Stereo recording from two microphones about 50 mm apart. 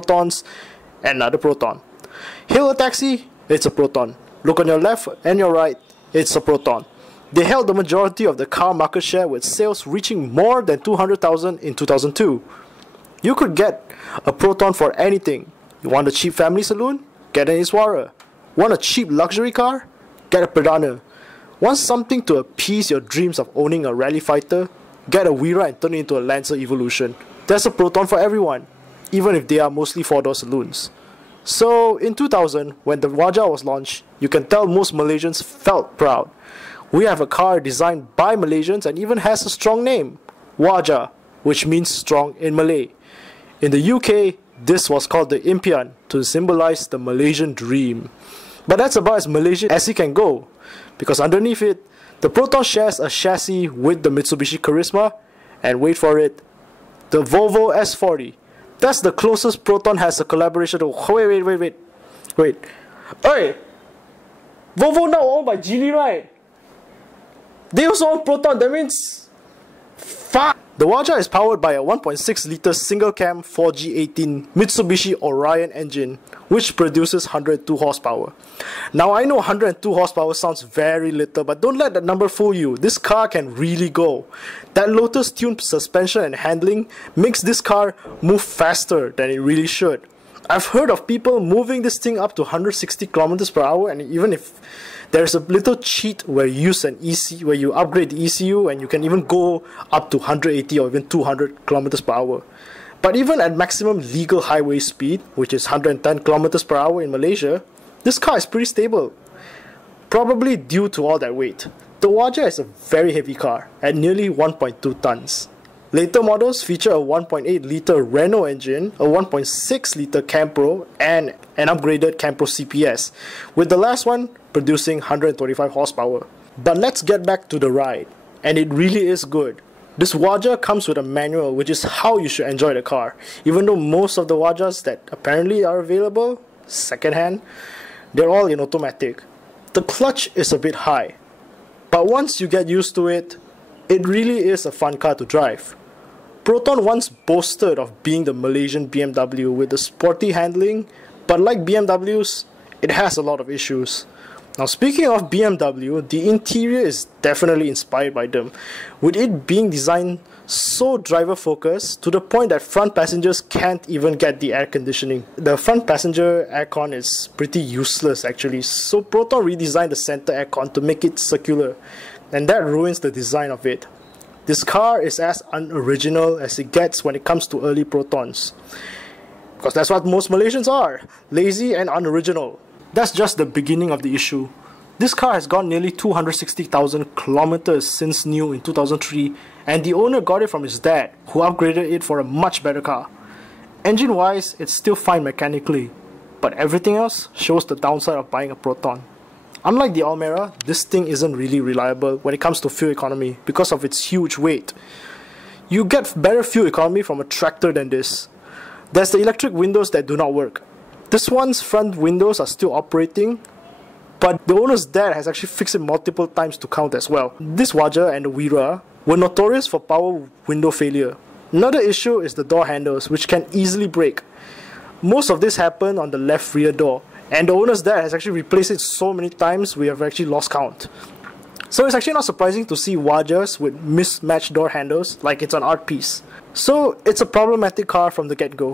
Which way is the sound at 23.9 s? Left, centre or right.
Centre.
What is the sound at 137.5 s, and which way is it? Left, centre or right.
Speech, centre.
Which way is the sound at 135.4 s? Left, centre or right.
Centre.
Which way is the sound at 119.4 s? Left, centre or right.
Centre.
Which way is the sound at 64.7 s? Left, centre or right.
Centre.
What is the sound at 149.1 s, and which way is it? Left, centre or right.
Speech, left.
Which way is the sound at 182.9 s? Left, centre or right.
Centre.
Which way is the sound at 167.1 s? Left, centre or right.
Centre.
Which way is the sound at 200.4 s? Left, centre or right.
Centre.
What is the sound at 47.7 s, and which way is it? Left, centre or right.
Speech, centre.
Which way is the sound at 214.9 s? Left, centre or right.
Centre.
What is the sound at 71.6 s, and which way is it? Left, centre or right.
Speech, centre.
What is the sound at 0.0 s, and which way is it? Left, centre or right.
Speech, centre.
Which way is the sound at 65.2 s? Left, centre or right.
Right.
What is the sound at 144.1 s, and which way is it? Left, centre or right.
Speech, centre.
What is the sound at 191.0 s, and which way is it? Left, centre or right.
Speech, centre.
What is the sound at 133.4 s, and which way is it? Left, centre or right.
Speech, centre.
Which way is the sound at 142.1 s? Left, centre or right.
Centre.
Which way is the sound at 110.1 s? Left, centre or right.
Centre.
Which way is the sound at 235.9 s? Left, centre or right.
Centre.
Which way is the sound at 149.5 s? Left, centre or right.
Centre.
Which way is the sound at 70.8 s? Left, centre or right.
Centre.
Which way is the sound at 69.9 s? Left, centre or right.
Centre.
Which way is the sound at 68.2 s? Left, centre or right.
Centre.